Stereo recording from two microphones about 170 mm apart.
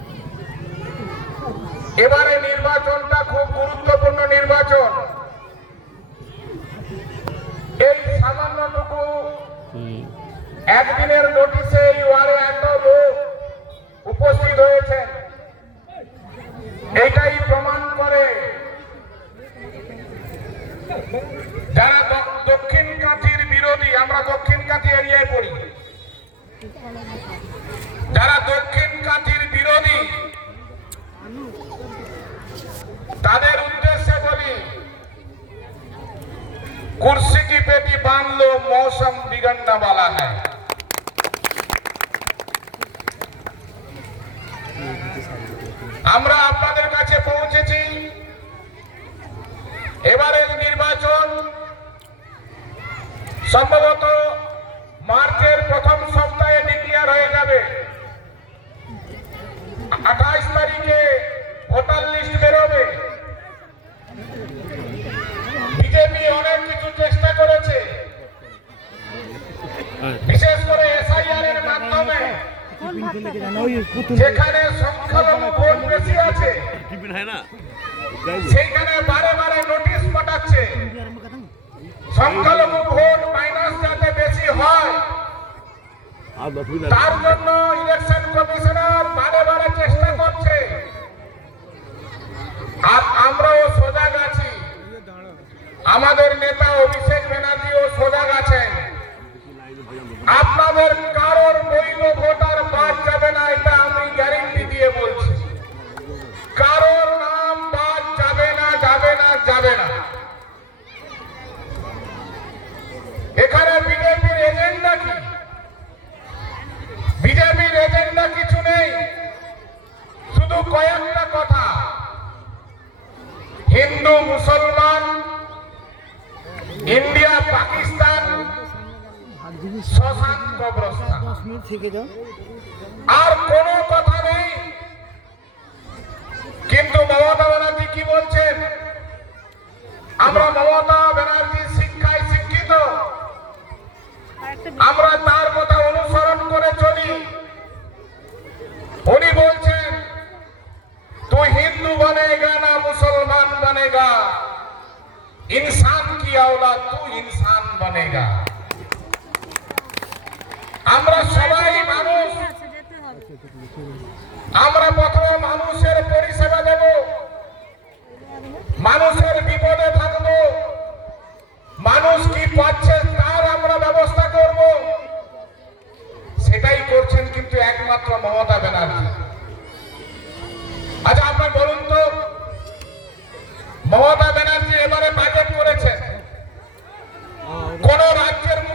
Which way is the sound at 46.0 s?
40° left (ahead or behind).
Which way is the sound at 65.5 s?
45° left (ahead or behind).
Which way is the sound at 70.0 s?
40° left (ahead or behind).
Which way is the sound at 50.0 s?
40° left (ahead or behind).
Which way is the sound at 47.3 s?
40° left (ahead or behind).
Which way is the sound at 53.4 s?
40° left (ahead or behind).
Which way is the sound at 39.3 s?
45° left (ahead or behind).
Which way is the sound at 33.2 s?
40° left (ahead or behind).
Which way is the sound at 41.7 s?
30° left (ahead or behind).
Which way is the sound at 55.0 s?
40° left (ahead or behind).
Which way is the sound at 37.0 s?
40° left (ahead or behind).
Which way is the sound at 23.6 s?
35° left (ahead or behind).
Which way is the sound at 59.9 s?
40° left (ahead or behind).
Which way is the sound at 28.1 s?
35° left (ahead or behind).